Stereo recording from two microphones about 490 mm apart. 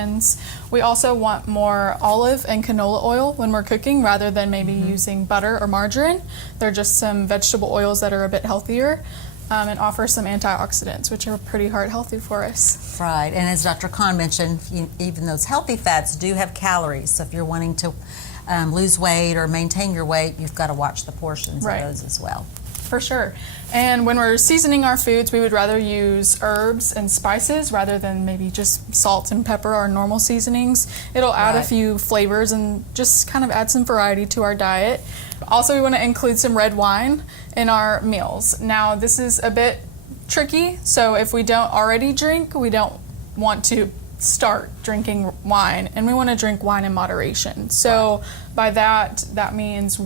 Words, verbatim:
We also want more olive and canola oil when we're cooking rather than maybe mm-hmm. using butter or margarine. They're just some vegetable oils that are a bit healthier um, and offer some antioxidants, which are pretty heart healthy for us. Right, and as Doctor Kahn mentioned, you, even those healthy fats do have calories, so if you're wanting to um, lose weight or maintain your weight, you've got to watch the portions right. of those as well. For sure. And when we're seasoning our foods, we would rather use herbs and spices rather than maybe just salt and pepper or normal seasonings. It'll add right. a few flavors and just kind of add some variety to our diet. Also, we want to include some red wine in our meals. Now, this is a bit tricky, so if we don't already drink, we don't want to start drinking wine, and we want to drink wine in moderation. So by that, that means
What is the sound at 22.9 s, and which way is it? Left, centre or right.
A woman's voice, right.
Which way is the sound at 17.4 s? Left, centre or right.
Left.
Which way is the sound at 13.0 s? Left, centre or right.
Left.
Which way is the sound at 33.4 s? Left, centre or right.
Right.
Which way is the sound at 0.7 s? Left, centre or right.
Right.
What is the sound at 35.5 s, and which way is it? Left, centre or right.
A woman's voice, right.